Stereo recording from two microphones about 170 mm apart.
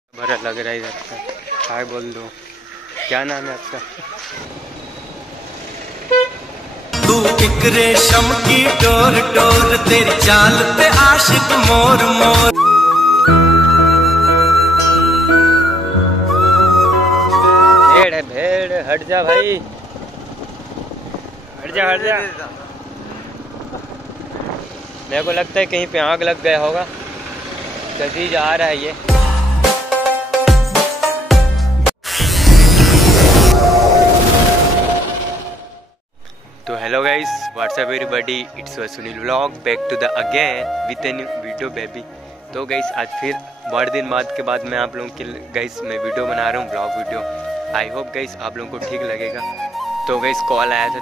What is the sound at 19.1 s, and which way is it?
Speech, 20° right (ahead or behind).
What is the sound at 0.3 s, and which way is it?
Speech, 5° right (ahead or behind).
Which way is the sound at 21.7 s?
10° right (ahead or behind).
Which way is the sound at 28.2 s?
5° right (ahead or behind).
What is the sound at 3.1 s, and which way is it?
Music, centre (ahead or behind).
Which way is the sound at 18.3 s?
5° right (ahead or behind).